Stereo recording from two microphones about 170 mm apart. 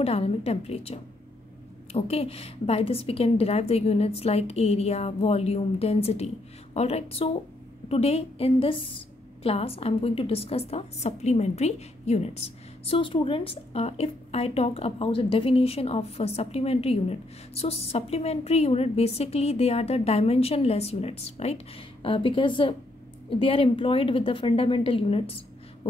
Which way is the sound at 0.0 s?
35° left (ahead or behind).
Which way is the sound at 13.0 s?
30° left (ahead or behind).